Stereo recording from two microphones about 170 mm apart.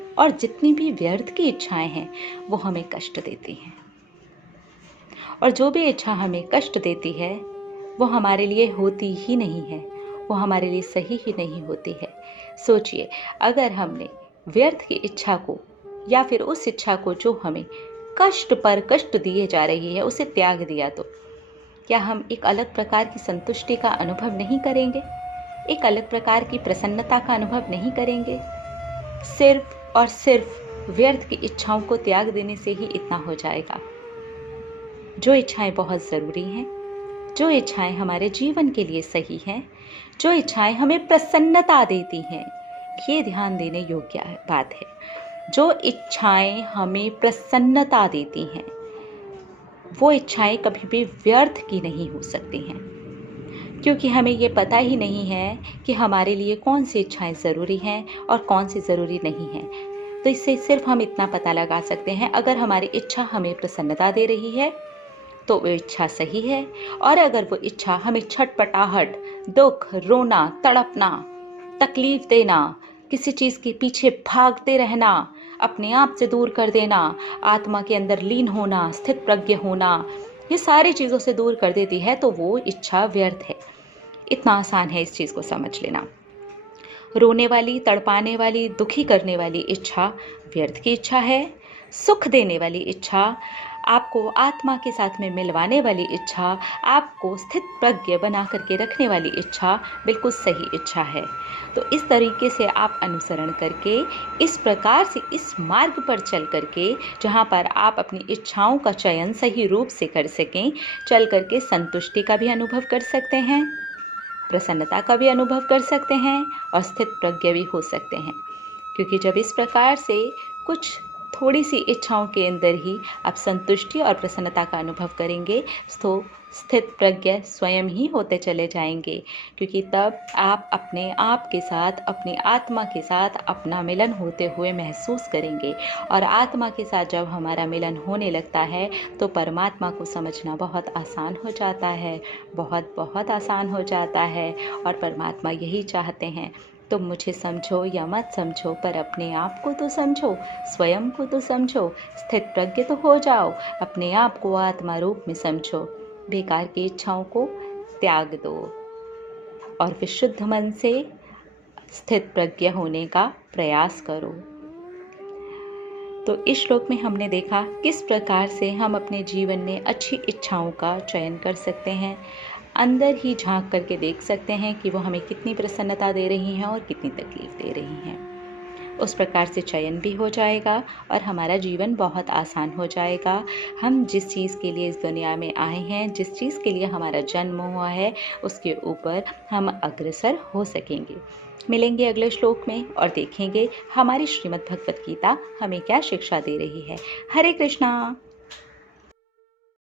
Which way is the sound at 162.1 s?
25° right (ahead or behind).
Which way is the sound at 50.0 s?
25° right (ahead or behind).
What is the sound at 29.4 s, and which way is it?
A woman's voice, 25° right (ahead or behind).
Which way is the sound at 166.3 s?
30° right (ahead or behind).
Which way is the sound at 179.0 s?
30° right (ahead or behind).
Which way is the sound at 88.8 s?
30° right (ahead or behind).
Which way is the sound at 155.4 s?
25° right (ahead or behind).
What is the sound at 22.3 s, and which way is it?
A woman's voice, 25° right (ahead or behind).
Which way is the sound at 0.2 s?
25° right (ahead or behind).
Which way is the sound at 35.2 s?
25° right (ahead or behind).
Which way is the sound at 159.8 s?
25° right (ahead or behind).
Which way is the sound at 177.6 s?
30° right (ahead or behind).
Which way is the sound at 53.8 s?
30° right (ahead or behind).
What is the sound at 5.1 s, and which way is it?
A woman's voice, 30° right (ahead or behind).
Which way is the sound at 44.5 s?
35° right (ahead or behind).